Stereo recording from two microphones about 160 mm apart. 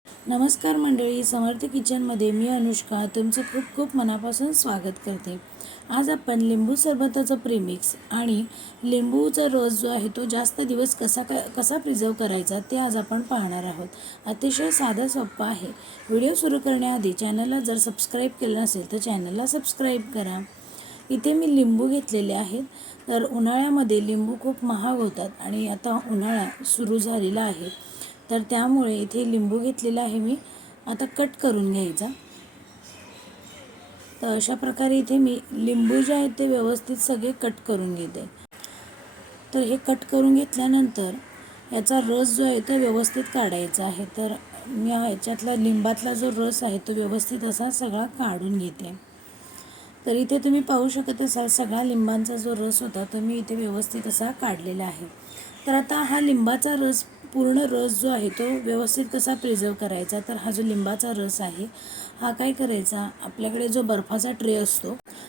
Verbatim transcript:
नमस्कार मंडळी, समर्थ किचनमध्ये मी अनुष्का तुमचं खूप खूप मनापासून स्वागत करते। आज आपण लिंबू सरबताचं प्रीमिक्स आणि लिंबूचा रस जो आहे तो जास्त दिवस कसा कसा प्रिझर्व करायचा ते आज आपण पाहणार आहोत। अतिशय साधा सोपा आहे। व्हिडिओ सुरू करण्याआधी चॅनलला जर सबस्क्राईब केलं नसेल तर चॅनलला सबस्क्राईब करा। इथे मी लिंबू घेतलेले आहेत। तर उन्हाळ्यामध्ये लिंबू खूप महाग होतात आणि आता उन्हाळा सुरू झालेला आहे, तर त्यामुळे इथे लिंबू घेतलेला आहे मी। आता कट करून घ्यायचा। तर अशा प्रकारे इथे मी लिंबू जे आहेत ते व्यवस्थित सगळे कट करून घेते। तर हे कट करून घेतल्यानंतर याचा रस जो आहे तो व्यवस्थित काढायचा आहे। तर मी याच्यातला लिंबातला जो रस आहे तो व्यवस्थित असा सगळा काढून घेते। तर इथे तुम्ही पाहू शकत असाल सगळा लिंबांचा जो रस होता तो मी इथे व्यवस्थित असा काढलेला आहे। तर आता हा लिंबाचा रस पूर्ण रस जो आहे तो व्यवस्थित कसा प्रिझर्व करायचा, तर हा जो लिंबाचा रस आहे हा काय करायचा, आपल्याकडे जो बर्फाचा ट्रे असतो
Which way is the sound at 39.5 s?
35° right (ahead or behind).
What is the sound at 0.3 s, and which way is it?
Speech, 35° right (ahead or behind).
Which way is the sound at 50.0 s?
35° right (ahead or behind).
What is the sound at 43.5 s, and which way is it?
A woman's voice, 40° right (ahead or behind).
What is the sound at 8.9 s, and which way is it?
Speech, 35° right (ahead or behind).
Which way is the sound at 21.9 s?
35° right (ahead or behind).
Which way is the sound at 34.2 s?
35° right (ahead or behind).